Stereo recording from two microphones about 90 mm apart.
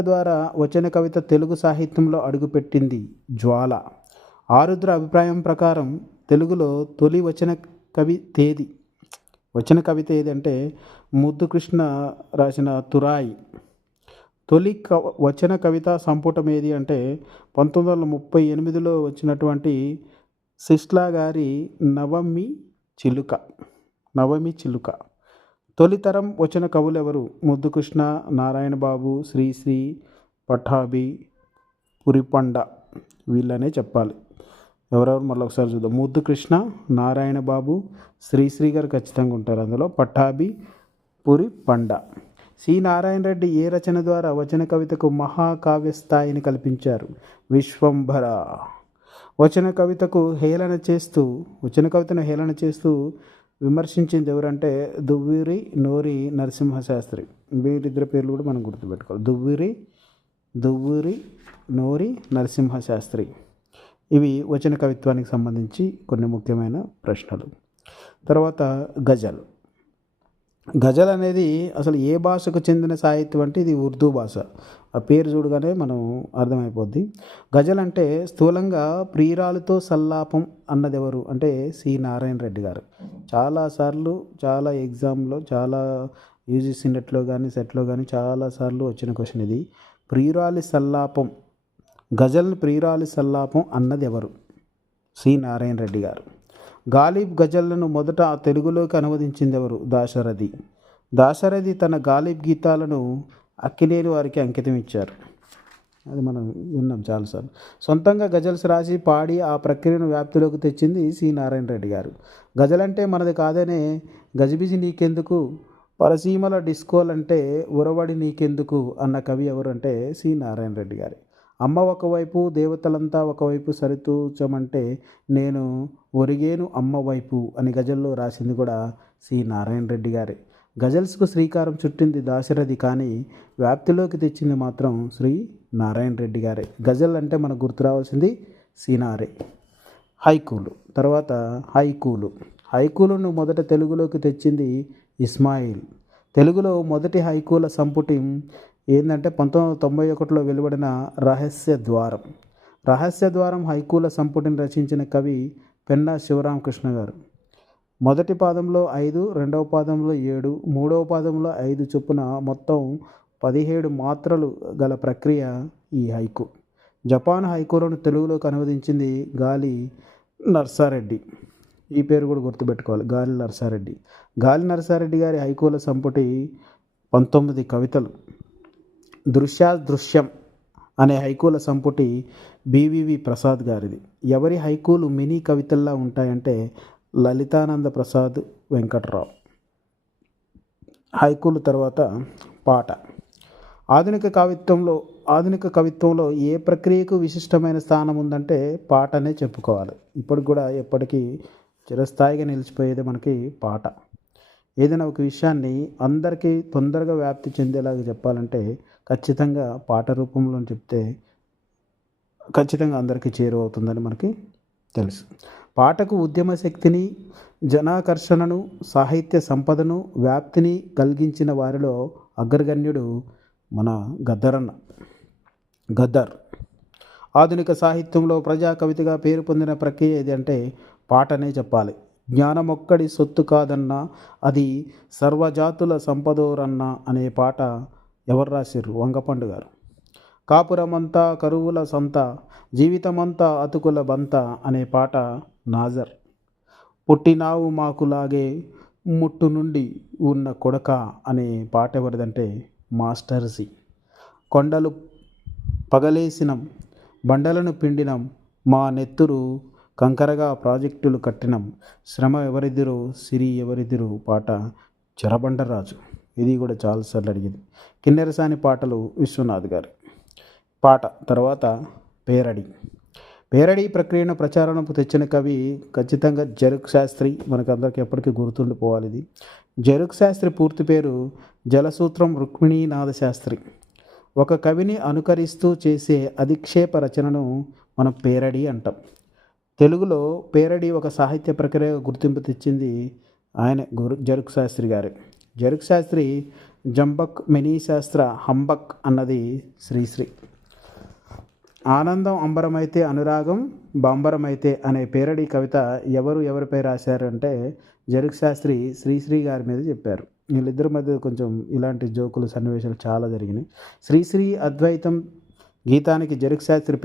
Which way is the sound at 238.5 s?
45° left (ahead or behind).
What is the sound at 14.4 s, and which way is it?
Speech, 65° left (ahead or behind).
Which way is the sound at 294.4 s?
60° left (ahead or behind).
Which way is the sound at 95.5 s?
55° left (ahead or behind).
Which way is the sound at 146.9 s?
35° left (ahead or behind).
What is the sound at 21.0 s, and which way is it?
Speech, 60° left (ahead or behind).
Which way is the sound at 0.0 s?
45° left (ahead or behind).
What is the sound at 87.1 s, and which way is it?
Speech, 50° left (ahead or behind).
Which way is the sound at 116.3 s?
40° left (ahead or behind).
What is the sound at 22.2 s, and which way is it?
Speech, 40° left (ahead or behind).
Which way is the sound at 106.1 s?
35° left (ahead or behind).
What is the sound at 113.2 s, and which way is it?
Speech, 40° left (ahead or behind).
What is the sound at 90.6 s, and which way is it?
A man's voice, 50° left (ahead or behind).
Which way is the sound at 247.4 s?
50° left (ahead or behind).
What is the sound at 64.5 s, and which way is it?
Speech, 55° left (ahead or behind).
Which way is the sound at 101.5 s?
55° left (ahead or behind).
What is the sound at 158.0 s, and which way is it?
Speech, centre (ahead or behind).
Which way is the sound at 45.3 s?
45° left (ahead or behind).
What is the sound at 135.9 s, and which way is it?
Speech, 40° left (ahead or behind).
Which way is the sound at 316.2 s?
45° left (ahead or behind).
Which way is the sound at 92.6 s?
55° left (ahead or behind).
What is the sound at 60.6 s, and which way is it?
Speech, 50° left (ahead or behind).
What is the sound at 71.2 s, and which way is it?
Speech, 55° left (ahead or behind).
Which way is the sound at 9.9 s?
60° left (ahead or behind).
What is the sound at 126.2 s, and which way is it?
Speech, 45° left (ahead or behind).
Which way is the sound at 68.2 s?
60° left (ahead or behind).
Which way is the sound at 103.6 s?
60° left (ahead or behind).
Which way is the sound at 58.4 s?
80° left.